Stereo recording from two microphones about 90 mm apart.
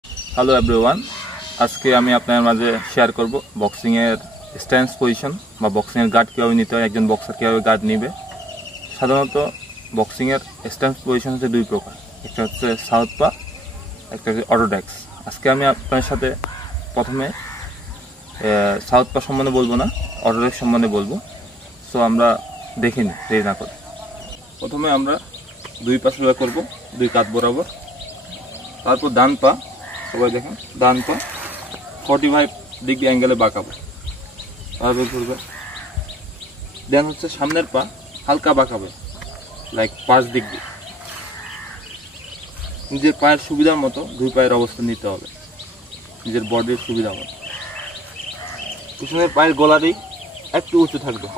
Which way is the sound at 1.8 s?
20° left (ahead or behind).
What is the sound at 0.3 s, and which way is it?
Speech, centre (ahead or behind).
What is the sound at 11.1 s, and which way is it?
Speech, 20° left (ahead or behind).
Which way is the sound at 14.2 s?
20° left (ahead or behind).